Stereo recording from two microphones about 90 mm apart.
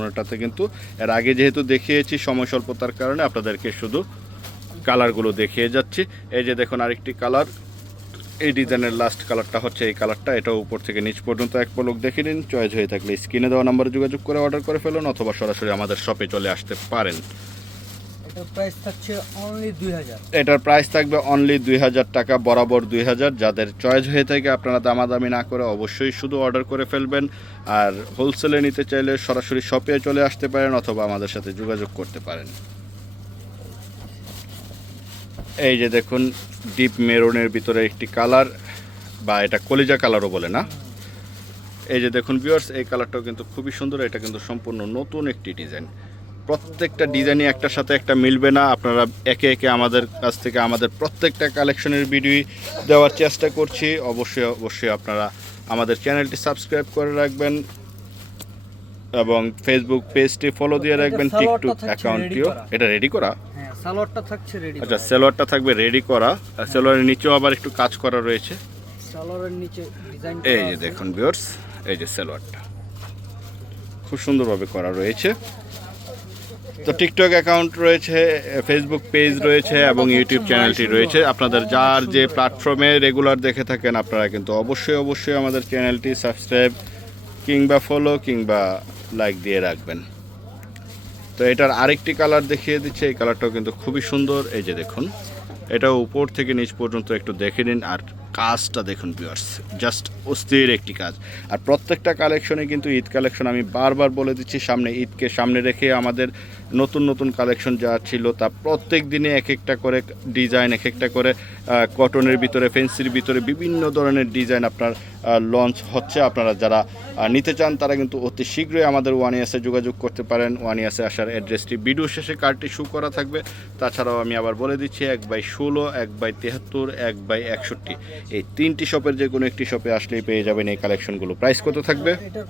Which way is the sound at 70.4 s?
25° right (ahead or behind).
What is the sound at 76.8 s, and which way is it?
Speech, 5° right (ahead or behind).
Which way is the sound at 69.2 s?
10° left (ahead or behind).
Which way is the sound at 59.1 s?
5° right (ahead or behind).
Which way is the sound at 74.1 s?
5° right (ahead or behind).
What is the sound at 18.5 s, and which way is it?
Speech, 40° left (ahead or behind).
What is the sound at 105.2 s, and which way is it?
Speech, 20° right (ahead or behind).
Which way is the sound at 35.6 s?
15° right (ahead or behind).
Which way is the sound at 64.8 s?
25° right (ahead or behind).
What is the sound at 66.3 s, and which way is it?
Speech, 25° right (ahead or behind).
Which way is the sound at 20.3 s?
20° right (ahead or behind).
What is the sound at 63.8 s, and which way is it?
Speech, 10° left (ahead or behind).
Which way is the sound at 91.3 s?
Centre (ahead or behind).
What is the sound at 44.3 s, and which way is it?
A man's voice, 10° right (ahead or behind).